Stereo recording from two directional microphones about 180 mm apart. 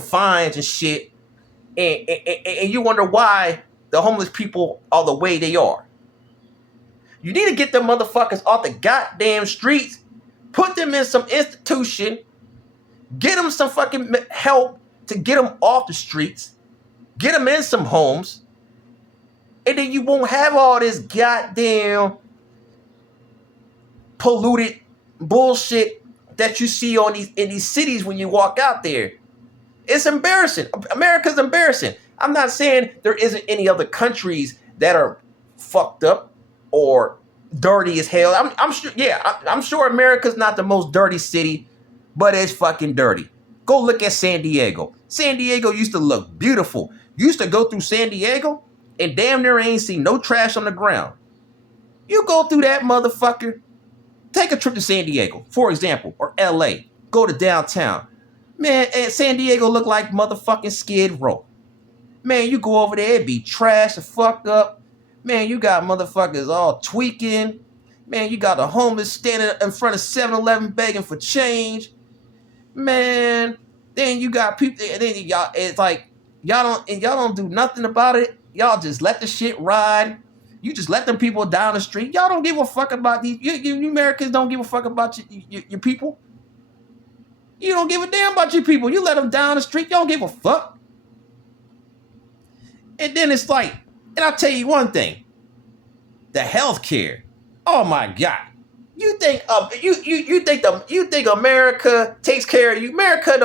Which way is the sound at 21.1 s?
10° right (ahead or behind).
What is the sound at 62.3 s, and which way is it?
Speech, 15° right (ahead or behind).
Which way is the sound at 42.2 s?
15° right (ahead or behind).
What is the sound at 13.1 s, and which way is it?
Speech, 10° right (ahead or behind).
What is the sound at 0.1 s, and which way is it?
Speech, 10° right (ahead or behind).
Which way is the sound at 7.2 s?
10° right (ahead or behind).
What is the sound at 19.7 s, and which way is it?
Speech, 15° right (ahead or behind).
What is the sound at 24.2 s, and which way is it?
A woman's voice, 10° right (ahead or behind).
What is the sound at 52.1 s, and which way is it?
A woman's voice, 15° right (ahead or behind).